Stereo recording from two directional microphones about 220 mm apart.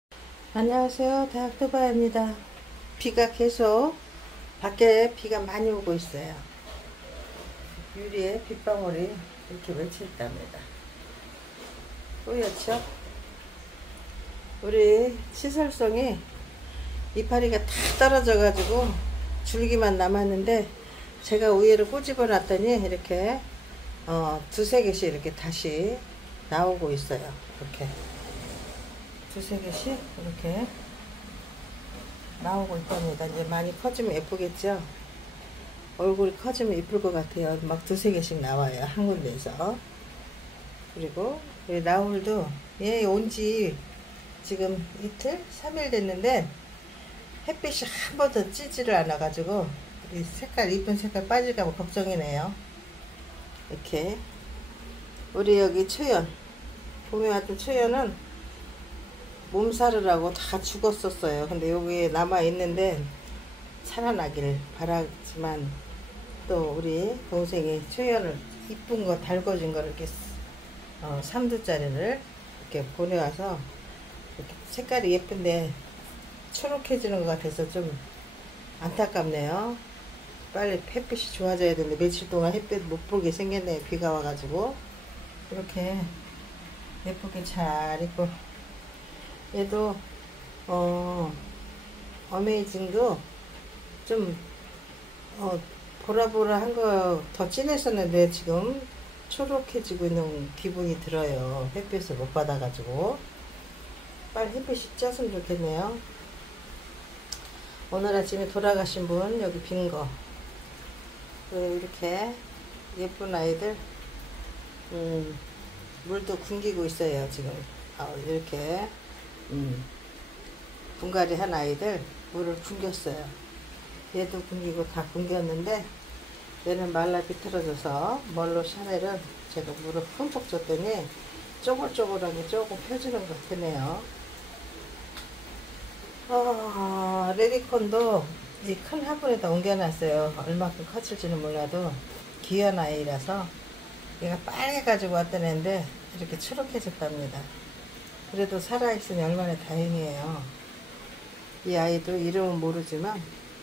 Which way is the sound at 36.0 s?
5° left (ahead or behind).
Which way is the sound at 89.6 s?
5° right (ahead or behind).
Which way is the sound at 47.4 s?
Centre (ahead or behind).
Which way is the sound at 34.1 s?
Centre (ahead or behind).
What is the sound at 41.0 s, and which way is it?
Speech, centre (ahead or behind).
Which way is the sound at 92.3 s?
10° right (ahead or behind).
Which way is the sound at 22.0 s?
Centre (ahead or behind).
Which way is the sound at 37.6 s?
35° left (ahead or behind).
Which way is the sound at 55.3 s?
Centre (ahead or behind).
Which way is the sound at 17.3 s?
Centre (ahead or behind).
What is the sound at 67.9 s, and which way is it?
Speech, 10° left (ahead or behind).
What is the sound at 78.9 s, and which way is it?
Speech, centre (ahead or behind).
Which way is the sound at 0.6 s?
5° right (ahead or behind).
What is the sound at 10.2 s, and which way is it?
A woman's voice, 5° right (ahead or behind).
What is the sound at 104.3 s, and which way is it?
A woman's voice, 10° left (ahead or behind).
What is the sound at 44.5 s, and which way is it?
Speech, 5° left (ahead or behind).